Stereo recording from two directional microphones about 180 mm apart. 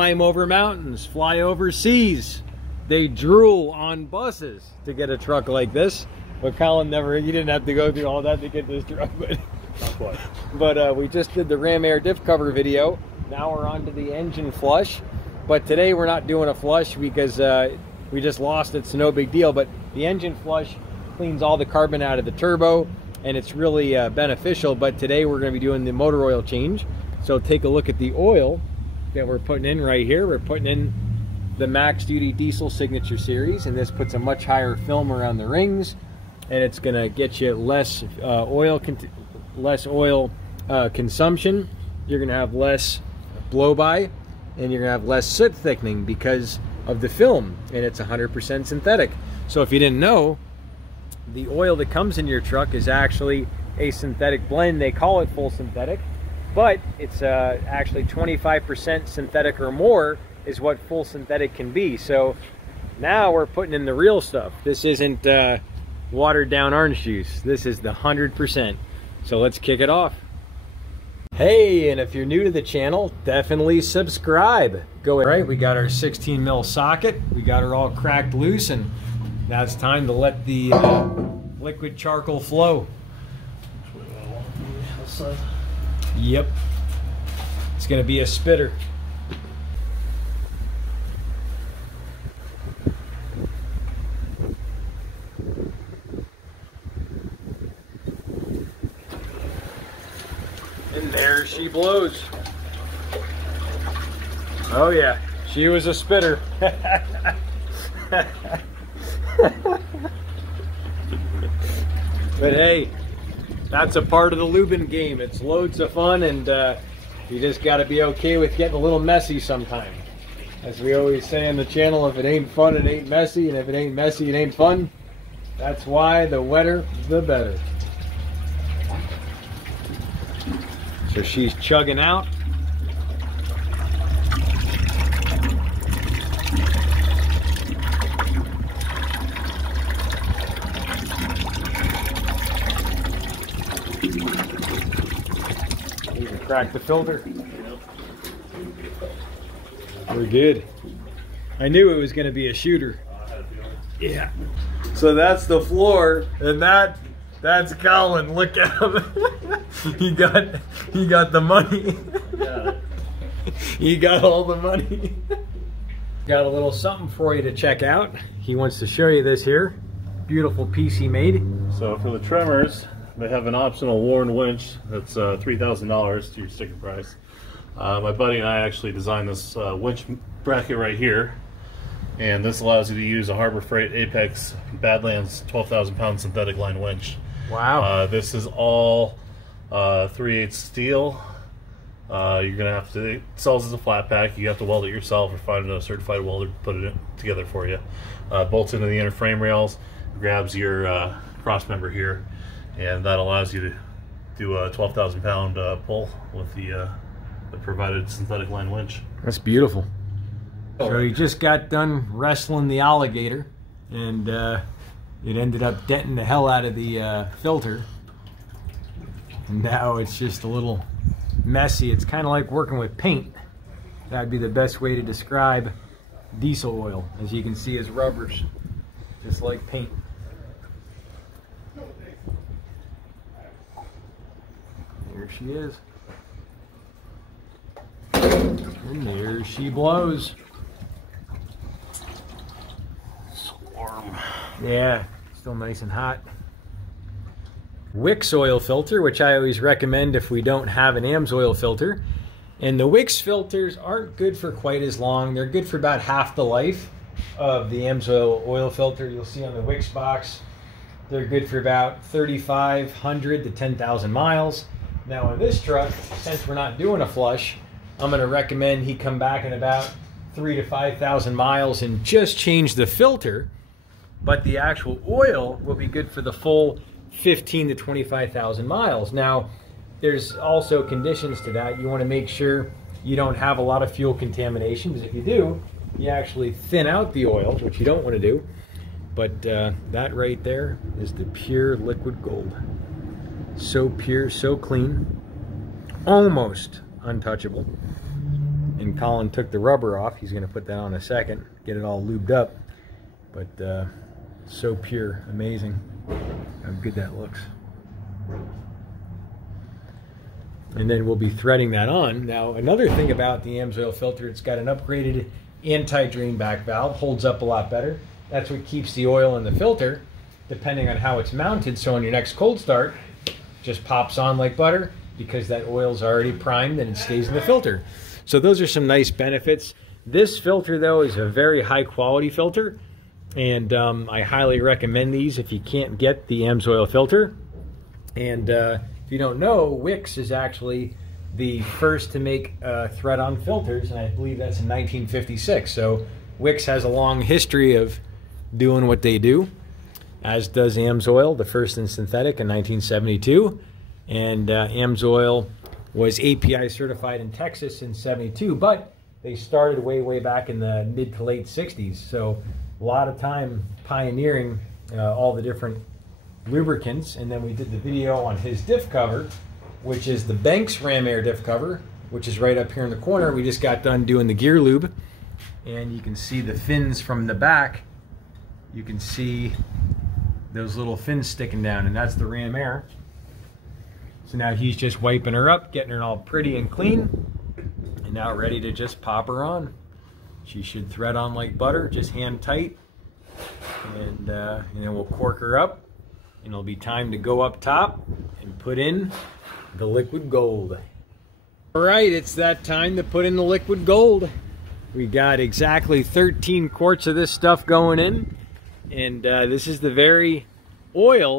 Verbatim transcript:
climb over mountains, fly overseas. They drool on buses to get a truck like this. But Colin never, he didn't have to go through all that to get this truck. But, not quite. But uh, we just did the Ram Air diff cover video. Now we're on to the engine flush. But today we're not doing a flush because uh, we just lost it, so no big deal. But the engine flush cleans all the carbon out of the turbo, and it's really uh, beneficial. But today we're going to be doing the motor oil change. So take a look at the oil that we're putting in right here. We're putting in the Max Duty Diesel Signature Series, and this puts a much higher film around the rings, and it's going to get you less uh, oil less oil uh, consumption. You're going to have less blow-by, and you're going to have less soot thickening because of the film, and it's one hundred percent synthetic. So if you didn't know, the oil that comes in your truck is actually a synthetic blend. They call it full synthetic, but it's uh, actually twenty-five percent synthetic or more is what full synthetic can be. So now we're putting in the real stuff. This isn't uh, watered down orange juice. This is the one hundred percent. So let's kick it off. Hey, and if you're new to the channel, definitely subscribe. Go ahead. All right, we got our sixteen mil socket. We got her all cracked loose, and now it's time to let the uh, liquid charcoal flow. Yep. It's gonna be a spitter. And there she blows. Oh yeah, she was a spitter. But hey, that's a part of the lubing game. It's loads of fun, and uh, you just got to be okay with getting a little messy sometime. As we always say on the channel, if it ain't fun, it ain't messy, and if it ain't messy, it ain't fun. That's why the wetter, the better. So she's chugging out. Even crack the filter. We're good. I knew it was going to be a shooter. Yeah. So that's the floor, and that that's Colin. Look at him. he got he got the money. Yeah. He got all the money. Got a little something for you to check out. He wants to show you this here. Beautiful piece he made. So for the trimmers, they have an optional Warn winch that's uh, three thousand dollars to your sticker price. Uh, my buddy and I actually designed this uh, winch bracket right here, and this allows you to use a Harbor Freight Apex Badlands twelve thousand pound synthetic line winch. Wow. Uh, this is all uh, three eighths steel. Uh, you're gonna have to, it sells as a flat pack. You have to weld it yourself or find a certified welder to put it in, together for you. Uh, bolts into the inner frame rails, grabs your uh, cross member here, and that allows you to do a twelve thousand pound uh, pull with the, uh, the provided synthetic line winch. That's beautiful. So you just got done wrestling the alligator, and uh, it ended up denting the hell out of the uh, filter. And now it's just a little messy. It's kind of like working with paint. That'd be the best way to describe diesel oil. As you can see, it's rubbers, just like paint. There she is. And there she blows. Swarm. Yeah, still nice and hot. Wix oil filter, which I always recommend if we don't have an AMSOIL filter. And the Wix filters aren't good for quite as long. They're good for about half the life of the AMSOIL oil filter. You'll see on the Wix box, they're good for about thirty-five hundred to ten thousand miles. Now on this truck, since we're not doing a flush, I'm going to recommend he come back in about three to five thousand miles and just change the filter. But the actual oil will be good for the full fifteen to twenty-five thousand miles. Now, there's also conditions to that. You want to make sure you don't have a lot of fuel contamination, because if you do, you actually thin out the oil, which you don't want to do. But uh, that right there is the pure liquid gold. So pure, so clean, almost untouchable. And Colin took the rubber off. He's going to put that on in a second, get it all lubed up. But uh, so pure, amazing how good that looks. And then we'll be threading that on. Now, another thing about the AMSOIL filter, it's got an upgraded anti-drain back valve, holds up a lot better. That's what keeps the oil in the filter, depending on how it's mounted. So on your next cold start, just pops on like butter, because that oil's already primed and it stays in the filter. So those are some nice benefits. This filter, though, is a very high quality filter, and um, I highly recommend these if you can't get the AMSOIL filter. And uh, if you don't know, Wix is actually the first to make uh, thread-on filters, and I believe that's in nineteen fifty-six. So Wix has a long history of doing what they do, as does AMSOIL, the first in synthetic in nineteen seventy-two. And uh, AMSOIL was A P I certified in Texas in seventy-two, but they started way, way back in the mid to late sixties. So a lot of time pioneering uh, all the different lubricants. And then we did the video on his diff cover, which is the Banks Ram Air diff cover, which is right up here in the corner. We just got done doing the gear lube, and you can see the fins from the back. You can see those little fins sticking down, and that's the Ram Air. So now he's just wiping her up, getting her all pretty and clean, and now ready to just pop her on. She should thread on like butter, just hand tight, and, uh, and then we'll cork her up, and it'll be time to go up top and put in the liquid gold. All right, it's that time to put in the liquid gold. We got exactly thirteen quarts of this stuff going in, and uh, this is the very oil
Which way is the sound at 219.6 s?
25° left (ahead or behind).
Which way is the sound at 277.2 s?
55° left (ahead or behind).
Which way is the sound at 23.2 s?
5° left (ahead or behind).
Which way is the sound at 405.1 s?
60° left (ahead or behind).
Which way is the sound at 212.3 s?
35° left (ahead or behind).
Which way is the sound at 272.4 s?
65° left (ahead or behind).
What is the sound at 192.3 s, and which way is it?
Speech, 15° right (ahead or behind).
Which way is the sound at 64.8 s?
55° right (ahead or behind).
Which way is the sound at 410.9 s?
45° left (ahead or behind).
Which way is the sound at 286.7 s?
35° left (ahead or behind).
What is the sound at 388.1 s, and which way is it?
Speech, 30° left (ahead or behind).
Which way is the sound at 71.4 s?
5° right (ahead or behind).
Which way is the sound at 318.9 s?
25° left (ahead or behind).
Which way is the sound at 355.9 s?
55° left (ahead or behind).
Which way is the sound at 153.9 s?
60° left (ahead or behind).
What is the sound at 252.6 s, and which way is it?
Speech, 35° left (ahead or behind).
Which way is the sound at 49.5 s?
45° left (ahead or behind).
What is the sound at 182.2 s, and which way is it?
Speech, 25° right (ahead or behind).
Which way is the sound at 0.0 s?
45° left (ahead or behind).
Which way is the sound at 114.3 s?
50° left (ahead or behind).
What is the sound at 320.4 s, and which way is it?
Speech, 20° left (ahead or behind).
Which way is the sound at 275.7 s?
20° left (ahead or behind).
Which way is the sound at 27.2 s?
25° left (ahead or behind).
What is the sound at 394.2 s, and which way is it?
Speech, 35° left (ahead or behind).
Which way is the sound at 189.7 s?
20° right (ahead or behind).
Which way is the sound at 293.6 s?
25° left (ahead or behind).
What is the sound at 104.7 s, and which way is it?
Speech, 20° left (ahead or behind).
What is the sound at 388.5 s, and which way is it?
Speech, 35° left (ahead or behind).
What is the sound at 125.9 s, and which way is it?
Speech, 25° left (ahead or behind).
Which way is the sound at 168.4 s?
25° left (ahead or behind).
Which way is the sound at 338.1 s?
50° left (ahead or behind).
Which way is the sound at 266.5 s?
25° left (ahead or behind).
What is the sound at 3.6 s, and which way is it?
Speech, 60° left (ahead or behind).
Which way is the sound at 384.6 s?
45° left (ahead or behind).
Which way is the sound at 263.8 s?
35° left (ahead or behind).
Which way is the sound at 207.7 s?
10° left (ahead or behind).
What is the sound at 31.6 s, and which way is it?
Speech, 30° left (ahead or behind).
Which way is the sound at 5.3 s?
5° left (ahead or behind).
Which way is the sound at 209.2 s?
20° left (ahead or behind).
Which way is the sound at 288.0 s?
75° left (ahead or behind).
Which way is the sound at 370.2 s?
25° left (ahead or behind).